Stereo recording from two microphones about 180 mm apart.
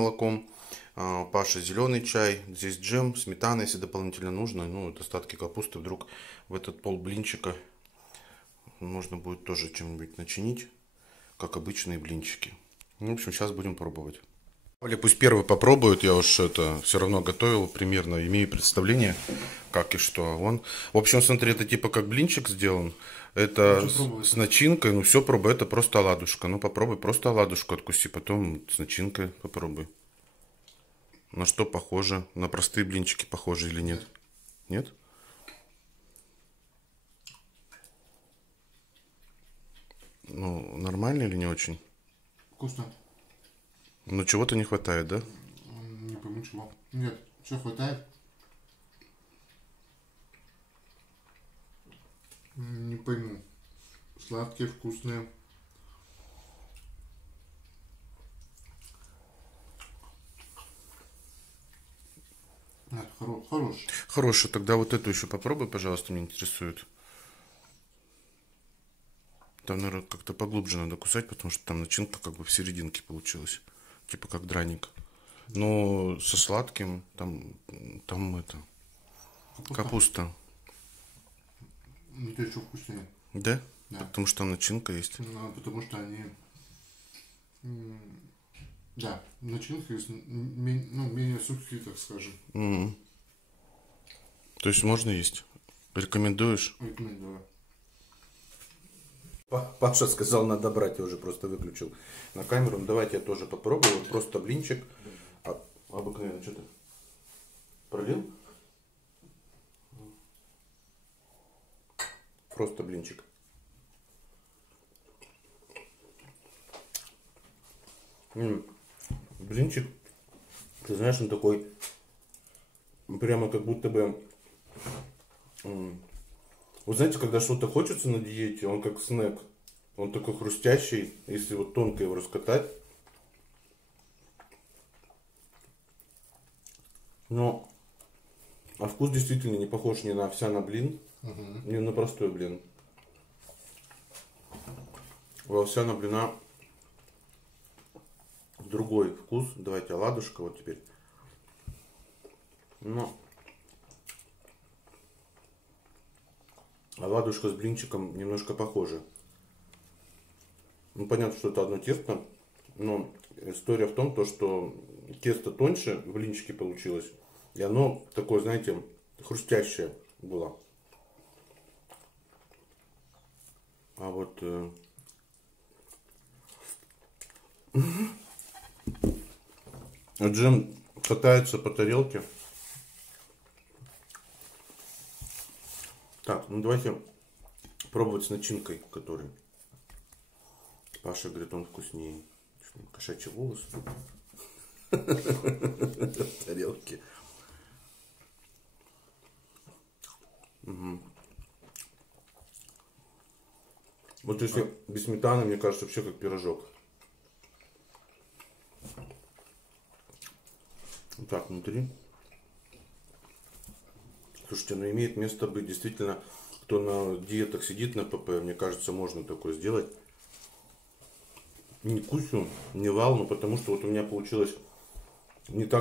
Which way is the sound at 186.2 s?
Centre (ahead or behind).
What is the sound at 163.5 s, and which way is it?
Speech, 5° left (ahead or behind).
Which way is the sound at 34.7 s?
15° left (ahead or behind).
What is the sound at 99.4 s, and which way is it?
Speech, centre (ahead or behind).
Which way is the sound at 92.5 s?
45° left (ahead or behind).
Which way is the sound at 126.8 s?
5° left (ahead or behind).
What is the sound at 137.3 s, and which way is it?
Speech, 5° left (ahead or behind).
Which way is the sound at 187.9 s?
Centre (ahead or behind).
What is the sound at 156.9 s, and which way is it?
Speech, 5° left (ahead or behind).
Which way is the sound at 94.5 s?
40° left (ahead or behind).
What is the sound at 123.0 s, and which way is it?
Speech, 10° left (ahead or behind).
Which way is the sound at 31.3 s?
10° left (ahead or behind).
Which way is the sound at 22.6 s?
10° left (ahead or behind).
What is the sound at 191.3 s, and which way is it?
Speech, 5° left (ahead or behind).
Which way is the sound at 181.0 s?
Centre (ahead or behind).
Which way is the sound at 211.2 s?
Centre (ahead or behind).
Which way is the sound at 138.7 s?
Centre (ahead or behind).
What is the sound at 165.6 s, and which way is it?
Speech, 10° left (ahead or behind).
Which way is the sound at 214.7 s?
5° right (ahead or behind).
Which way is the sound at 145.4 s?
Centre (ahead or behind).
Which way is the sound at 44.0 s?
20° left (ahead or behind).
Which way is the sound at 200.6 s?
Centre (ahead or behind).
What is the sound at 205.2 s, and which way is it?
Speech, 10° left (ahead or behind).